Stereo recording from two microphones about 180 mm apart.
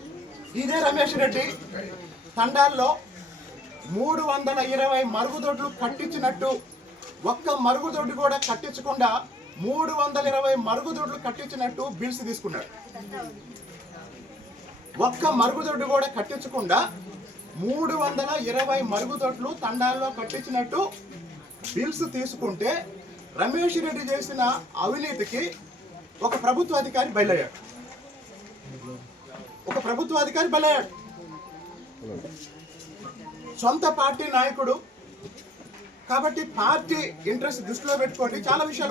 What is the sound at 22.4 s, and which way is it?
A man's voice, 15° right (ahead or behind).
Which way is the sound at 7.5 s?
10° right (ahead or behind).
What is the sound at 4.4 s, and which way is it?
Speech, 10° right (ahead or behind).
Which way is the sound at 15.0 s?
10° right (ahead or behind).